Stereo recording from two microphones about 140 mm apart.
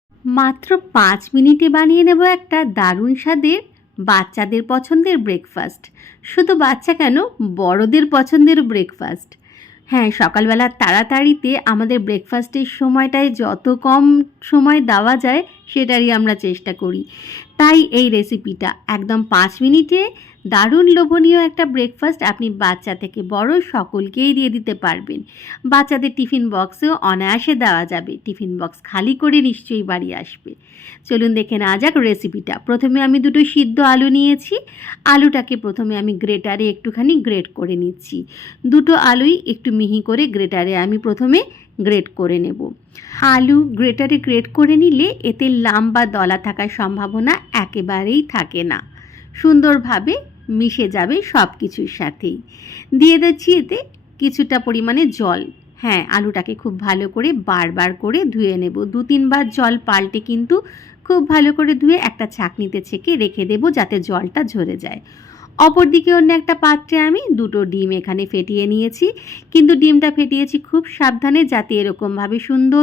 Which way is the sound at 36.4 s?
20° left (ahead or behind).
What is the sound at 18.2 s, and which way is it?
A woman's voice, 20° left (ahead or behind).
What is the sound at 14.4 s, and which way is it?
Speech, 20° left (ahead or behind).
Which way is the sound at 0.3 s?
20° left (ahead or behind).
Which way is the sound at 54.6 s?
25° left (ahead or behind).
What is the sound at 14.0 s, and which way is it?
Speech, 5° left (ahead or behind).